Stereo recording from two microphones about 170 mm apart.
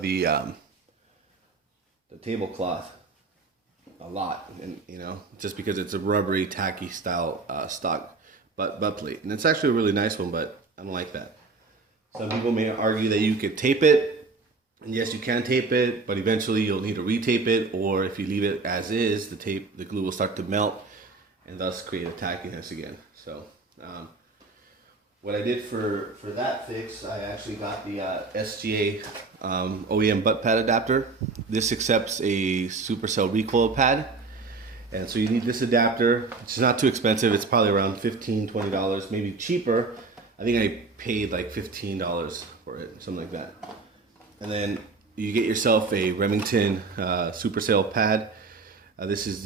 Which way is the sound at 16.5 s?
55° right (ahead or behind).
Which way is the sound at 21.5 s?
55° right (ahead or behind).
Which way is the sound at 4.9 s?
55° right (ahead or behind).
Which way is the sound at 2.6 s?
40° right (ahead or behind).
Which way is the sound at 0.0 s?
65° right (ahead or behind).